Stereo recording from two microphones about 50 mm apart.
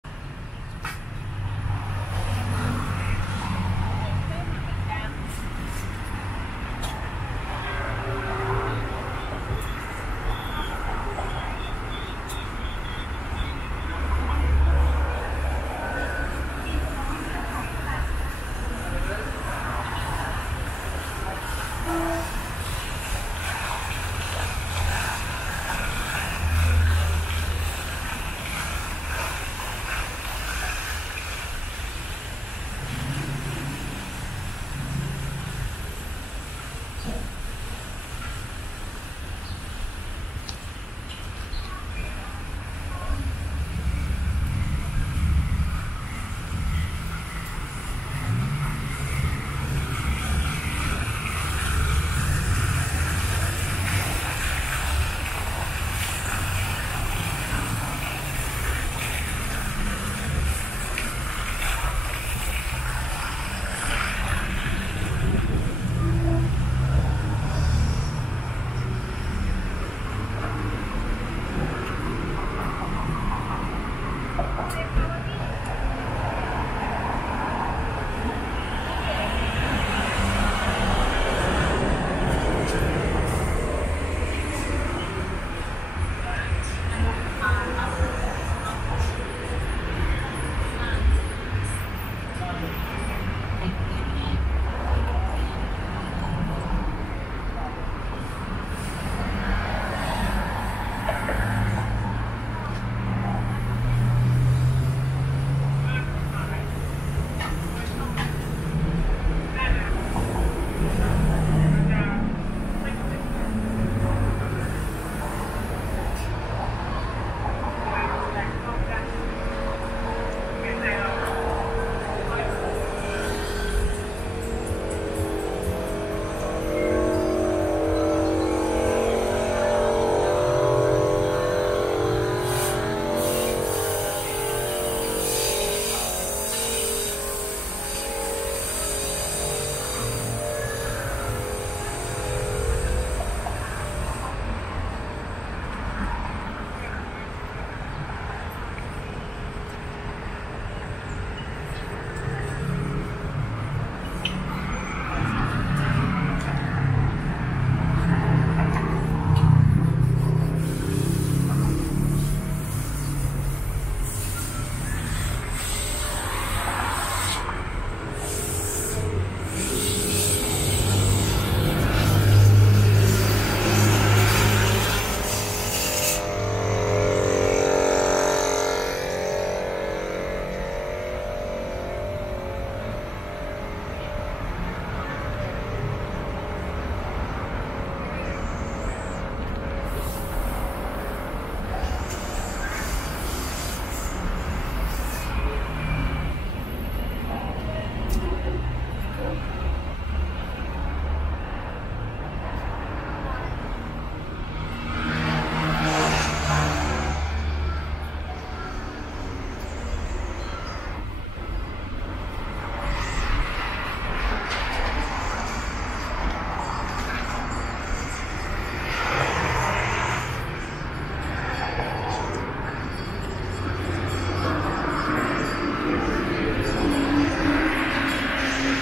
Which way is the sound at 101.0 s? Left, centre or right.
Centre.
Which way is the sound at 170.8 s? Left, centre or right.
Centre.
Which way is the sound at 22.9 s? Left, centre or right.
Centre.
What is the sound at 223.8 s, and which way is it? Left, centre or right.
Vehicle, centre.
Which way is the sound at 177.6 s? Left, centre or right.
Left.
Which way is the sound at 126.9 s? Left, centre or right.
Centre.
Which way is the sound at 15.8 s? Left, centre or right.
Centre.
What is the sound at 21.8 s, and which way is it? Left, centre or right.
Train, centre.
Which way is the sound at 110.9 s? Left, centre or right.
Centre.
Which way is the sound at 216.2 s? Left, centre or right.
Centre.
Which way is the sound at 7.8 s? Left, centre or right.
Centre.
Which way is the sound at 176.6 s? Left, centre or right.
Centre.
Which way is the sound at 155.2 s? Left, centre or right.
Centre.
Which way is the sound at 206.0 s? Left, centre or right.
Centre.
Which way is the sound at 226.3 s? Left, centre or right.
Centre.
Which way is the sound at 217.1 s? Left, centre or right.
Centre.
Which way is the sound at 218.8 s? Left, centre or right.
Centre.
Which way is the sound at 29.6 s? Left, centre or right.
Centre.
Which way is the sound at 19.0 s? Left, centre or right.
Centre.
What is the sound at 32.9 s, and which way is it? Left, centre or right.
Vehicle, centre.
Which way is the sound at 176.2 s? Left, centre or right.
Left.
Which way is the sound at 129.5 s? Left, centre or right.
Centre.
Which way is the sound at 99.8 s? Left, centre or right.
Centre.